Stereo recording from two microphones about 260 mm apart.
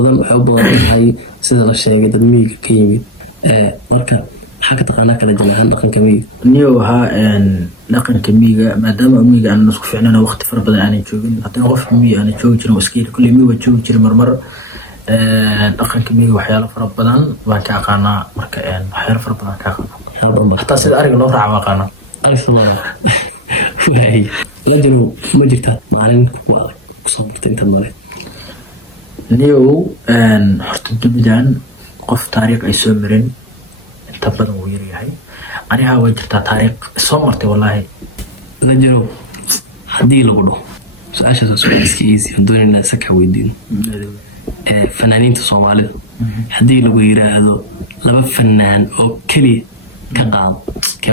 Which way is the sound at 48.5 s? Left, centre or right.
Left.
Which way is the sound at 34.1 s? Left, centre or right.
Centre.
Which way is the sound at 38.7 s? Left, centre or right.
Left.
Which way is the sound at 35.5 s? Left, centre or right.
Centre.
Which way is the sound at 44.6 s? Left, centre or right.
Left.